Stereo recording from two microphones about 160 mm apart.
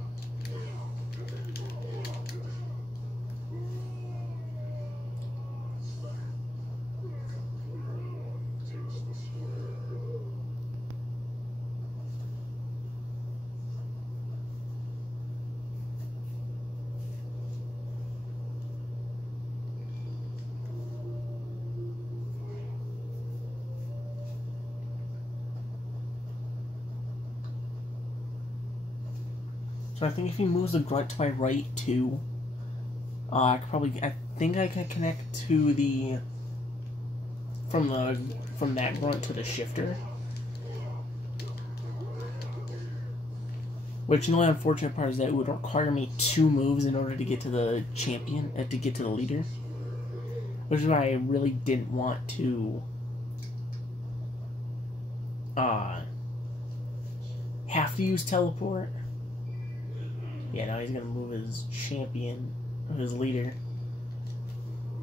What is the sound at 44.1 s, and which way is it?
Speech, 45° left (ahead or behind).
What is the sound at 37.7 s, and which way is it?
Speech, 45° left (ahead or behind).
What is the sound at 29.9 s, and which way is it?
Speech, 40° left (ahead or behind).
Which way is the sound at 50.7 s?
50° left (ahead or behind).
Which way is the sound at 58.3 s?
50° left (ahead or behind).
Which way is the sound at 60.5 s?
45° left (ahead or behind).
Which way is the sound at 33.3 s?
45° left (ahead or behind).